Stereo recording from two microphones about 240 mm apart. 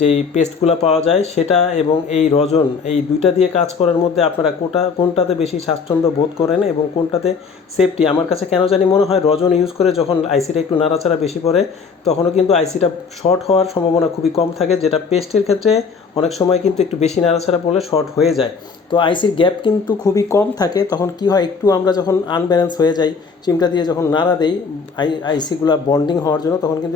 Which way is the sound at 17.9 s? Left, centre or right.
Centre.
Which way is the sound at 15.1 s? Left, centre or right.
Left.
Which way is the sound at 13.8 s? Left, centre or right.
Centre.